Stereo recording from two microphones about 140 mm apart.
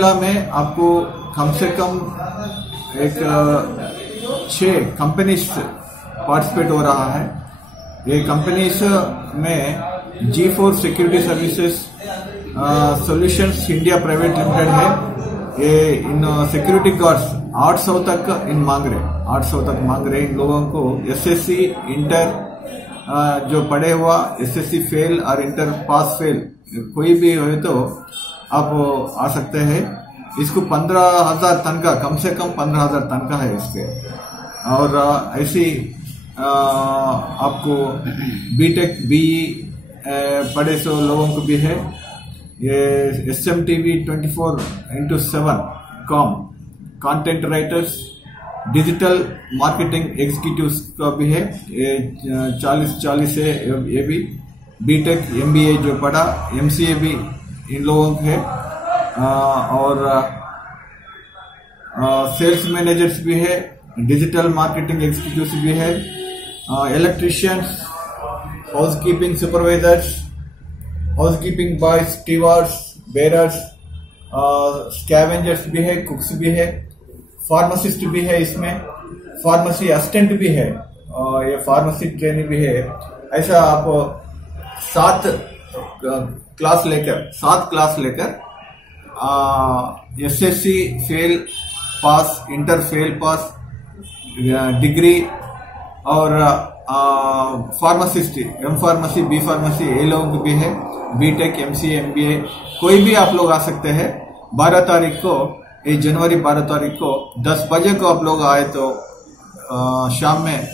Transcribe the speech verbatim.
में आपको कम से कम एक छह कंपनीज पार्टिसिपेट हो रहा है। ये कंपनीज में जी four security services solutions India private limited है। ये इन सिक्योरिटी गार्ड्स आठ सौ तक इन मांग रहे आठ सौ तक मांग रहे इन लोगों को एसएससी इंटर जो पढ़े हुआ एसएससी फेल और इंटर पास फेल कोई भी हो तो आप आ सकते हैं। इसको पंद्रह हजार तनख्वाह कम से कम पंद्रह हजार तनख्वाह है इसके। और ऐसी आपको बीटेक बीई पढ़े सो लोगों को भी है। ये S M TV twenty four into seven com content writers digital marketing executives का भी है। ये चालीस चालीस है। ये भी बीटेक एमबीए जो पढ़ा एमसीए भी इन लोगों के है। और सेल्स मैनेजर्स भी है, डिजिटल मार्केटिंग एग्जीक्यूटिव्स भी है, electricians, house keeping supervisors, house keeping boys, stewards, bearers, scavengers भी है, कुक्स भी है, फार्मासिस्ट भी है, इसमें फार्मेसी असिस्टेंट भी है, ये फार्मेसी ट्रेनिंग भी है। ऐसा आप सात क्लास लेकर सात क्लास लेकर SSC fail pass, inter fail pass, degree और pharmacist M pharmacy B pharmacy ये लोगों को भी है। बीटेक एमसीए एमबीए कोई भी आप लोग आ सकते हैं। बारह तारीख को ये जनवरी बारह तारीख को दस बजे को आप लोग आए तो आ, शाम में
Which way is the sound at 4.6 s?
Centre (ahead or behind).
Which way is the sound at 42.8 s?
Centre (ahead or behind).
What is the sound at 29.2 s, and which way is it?
A man's voice, centre (ahead or behind).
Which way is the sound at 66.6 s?
Centre (ahead or behind).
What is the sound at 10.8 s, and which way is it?
A man's voice, centre (ahead or behind).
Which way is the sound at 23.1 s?
Centre (ahead or behind).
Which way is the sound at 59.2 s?
Centre (ahead or behind).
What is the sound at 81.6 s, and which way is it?
A man's voice, centre (ahead or behind).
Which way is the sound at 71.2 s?
Centre (ahead or behind).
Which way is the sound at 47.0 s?
5° left (ahead or behind).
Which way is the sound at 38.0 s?
20° right (ahead or behind).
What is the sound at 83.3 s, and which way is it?
A man's voice, centre (ahead or behind).